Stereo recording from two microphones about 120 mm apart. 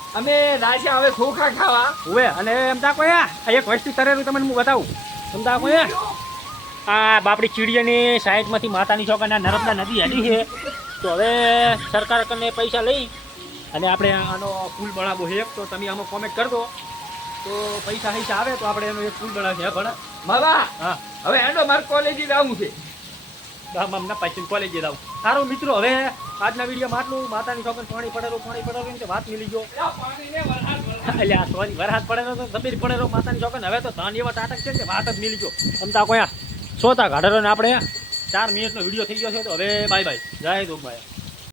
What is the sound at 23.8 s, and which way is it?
Speech, 5° right (ahead or behind).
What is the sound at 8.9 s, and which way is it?
Speech, 15° left (ahead or behind).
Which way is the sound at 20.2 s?
30° left (ahead or behind).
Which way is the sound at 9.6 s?
Centre (ahead or behind).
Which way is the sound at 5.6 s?
Centre (ahead or behind).